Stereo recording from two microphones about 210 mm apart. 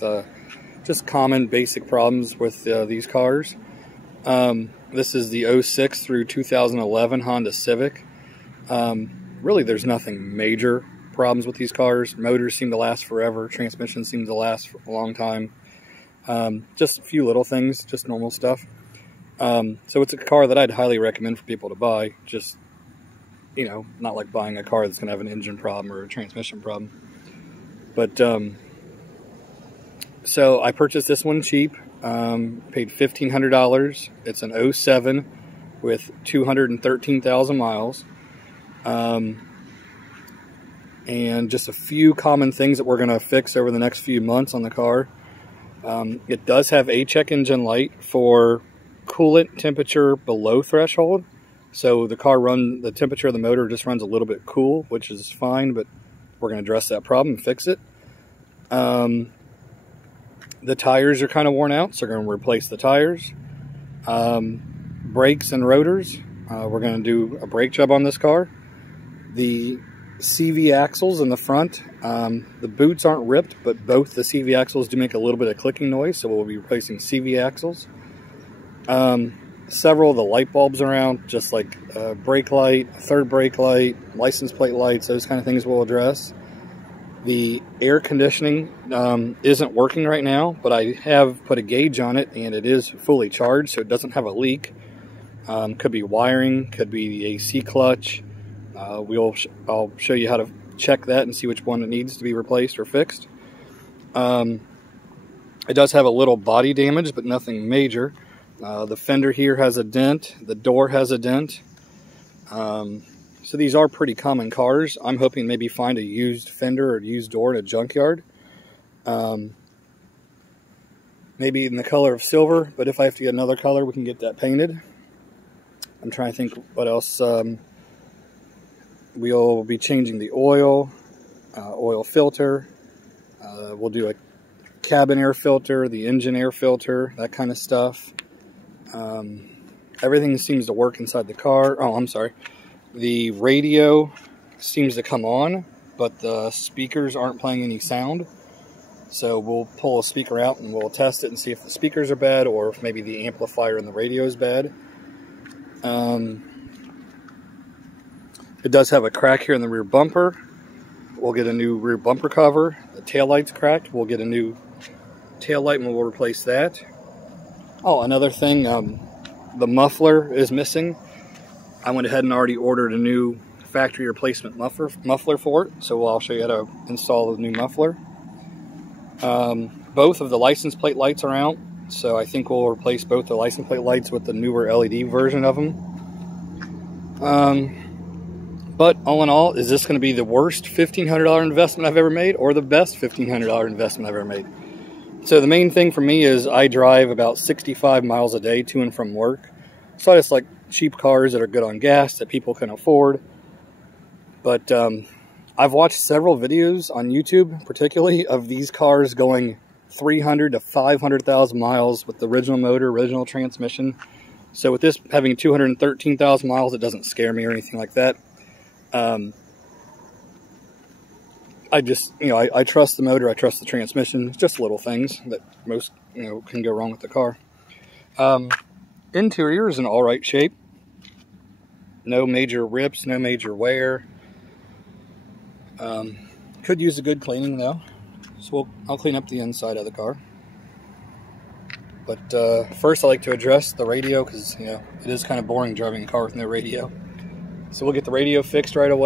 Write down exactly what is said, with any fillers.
uh, just common basic problems with uh, these cars. Um, this is the oh six through two thousand eleven Honda Civic. Um, really, there's nothing major problems with these cars. Motors seem to last forever. Transmission seems to last for a long time. Um, just a few little things, just normal stuff. Um, so it's a car that I'd highly recommend for people to buy. Just, you know, not like buying a car that's going to have an engine problem or a transmission problem. But, um, so I purchased this one cheap, um, paid fifteen hundred dollars. It's an oh seven with two hundred thirteen thousand miles. Um, and just a few common things that we're going to fix over the next few months on the car. Um, it does have a check engine light for coolant temperature below threshold. So the car run, the temperature of the motor just runs a little bit cool, which is fine, but we're going to address that problem and fix it. Um, the tires are kind of worn out, so we're going to replace the tires. Um, brakes and rotors, uh, we're going to do a brake job on this car. The C V axles in the front, um, the boots aren't ripped, but both the C V axles do make a little bit of clicking noise, so we'll be replacing C V axles. Um, several of the light bulbs around, just like uh, brake light, third brake light, license plate lights, those kind of things we'll address. The air conditioning um, isn't working right now, but I have put a gauge on it and it is fully charged, so it doesn't have a leak. Um, could be wiring, could be the A C clutch. Uh, we'll sh I'll show you how to check that and see which one it needs to be replaced or fixed. Um, it does have a little body damage, but nothing major. Uh, the fender here has a dent. The door has a dent. Um, so these are pretty common cars. I'm hoping maybe find a used fender or used door in a junkyard. Um, maybe in the color of silver, but if I have to get another color, we can get that painted. I'm trying to think what else. Um, we'll be changing the oil, uh, oil filter. Uh, we'll do a cabin air filter, the engine air filter, that kind of stuff. Um, everything seems to work inside the car. Oh, I'm sorry. The radio seems to come on, but the speakers aren't playing any sound. So we'll pull a speaker out and we'll test it and see if the speakers are bad or if maybe the amplifier in the radio is bad. Um, it does have a crack here in the rear bumper. We'll get a new rear bumper cover. The taillight's cracked. We'll get a new taillight and we'll replace that. Oh, another thing, um, the muffler is missing. I went ahead and already ordered a new factory replacement muffler, muffler for it, so I'll show you how to install the new muffler. Um, both of the license plate lights are out, so I think we'll replace both the license plate lights with the newer L E D version of them. Um, but all in all, is this going to be the worst fifteen hundred dollar investment I've ever made or the best fifteen hundred dollar investment I've ever made? So the main thing for me is I drive about sixty-five miles a day to and from work. So I just like cheap cars that are good on gas that people can afford. But um, I've watched several videos on YouTube, particularly of these cars going three hundred to five hundred thousand miles with the original motor, original transmission. So with this having two hundred thirteen thousand miles, it doesn't scare me or anything like that. Um, I just, you know, I, I trust the motor, I trust the transmission. It's just little things that most, you know, can go wrong with the car. Um, interior is in all right shape. No major rips, no major wear. Um, could use a good cleaning though. So we'll, I'll clean up the inside of the car. But uh, first I like to address the radio because, you know, it is kind of boring driving a car with no radio. So we'll get the radio fixed right away.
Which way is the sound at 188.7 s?
Centre (ahead or behind).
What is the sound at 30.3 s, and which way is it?
Speech, 10° left (ahead or behind).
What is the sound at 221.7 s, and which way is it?
Speech, 10° left (ahead or behind).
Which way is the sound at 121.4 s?
15° left (ahead or behind).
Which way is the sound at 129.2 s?
10° left (ahead or behind).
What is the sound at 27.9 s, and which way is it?
Speech, 10° left (ahead or behind).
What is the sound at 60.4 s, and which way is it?
Speech, 10° left (ahead or behind).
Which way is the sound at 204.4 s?
10° left (ahead or behind).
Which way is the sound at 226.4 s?
Centre (ahead or behind).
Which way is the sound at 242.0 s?
15° left (ahead or behind).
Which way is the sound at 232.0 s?
5° left (ahead or behind).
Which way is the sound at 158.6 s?
15° left (ahead or behind).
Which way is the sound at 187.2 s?
5° left (ahead or behind).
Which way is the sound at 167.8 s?
15° left (ahead or behind).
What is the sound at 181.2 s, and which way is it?
Speech, 5° left (ahead or behind).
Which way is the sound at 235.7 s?
Centre (ahead or behind).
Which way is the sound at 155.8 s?
15° left (ahead or behind).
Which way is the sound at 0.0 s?
10° left (ahead or behind).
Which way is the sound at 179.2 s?
5° left (ahead or behind).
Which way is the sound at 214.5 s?
5° left (ahead or behind).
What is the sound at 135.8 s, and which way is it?
Speech, 10° left (ahead or behind).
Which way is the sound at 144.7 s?
5° left (ahead or behind).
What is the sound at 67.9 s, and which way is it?
Speech, 5° left (ahead or behind).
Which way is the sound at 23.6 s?
15° left (ahead or behind).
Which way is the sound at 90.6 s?
5° left (ahead or behind).